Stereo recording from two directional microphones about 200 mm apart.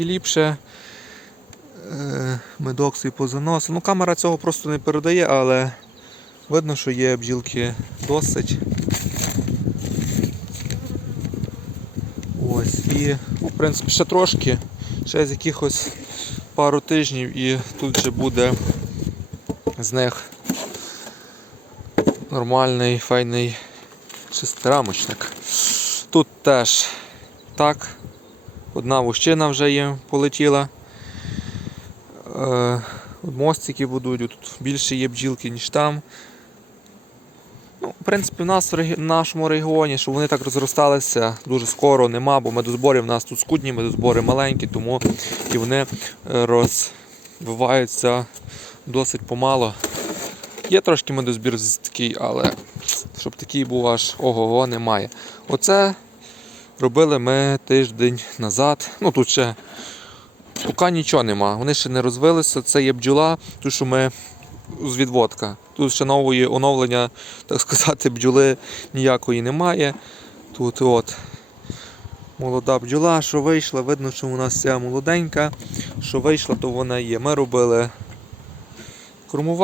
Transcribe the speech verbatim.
ліпше. Медок свій позаносив. Ну, камера цього просто не передає, але видно, що є бджілки досить. Ось, і, ну, в принципі, ще трошки, ще з якихось пару тижнів і тут вже буде з них нормальний, файний шестирамочник. Тут теж так, одна вущина вже є полетіла. Е, мостики будуть, тут більше є бджілки, ніж там. Ну, в принципі, в нас в, реги... в нашому регіоні, щоб вони так розросталися, дуже скоро нема, бо медозбори в нас тут скудні, медозбори маленькі, тому і вони розвиваються досить помало. Є трошки медозбір такий, але щоб такий був аж ого-го, немає. Оце робили ми тиждень назад. Ну тут ще поки нічого нема, вони ще не розвилися, це є бджола, тому що ми з відводка. Тут ще нової оновлення, так сказати, бджоли ніякої немає. Тут от молода бджола, що вийшла, видно, що у нас вся молоденька, що вийшла, то вона є. Ми робили кормування.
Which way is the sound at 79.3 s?
Centre (ahead or behind).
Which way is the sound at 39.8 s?
15° left (ahead or behind).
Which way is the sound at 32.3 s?
10° left (ahead or behind).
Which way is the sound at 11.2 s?
55° left (ahead or behind).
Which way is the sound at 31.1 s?
5° left (ahead or behind).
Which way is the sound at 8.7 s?
55° left (ahead or behind).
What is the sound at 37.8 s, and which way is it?
Speech, 5° left (ahead or behind).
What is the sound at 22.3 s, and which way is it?
Speech, 15° left (ahead or behind).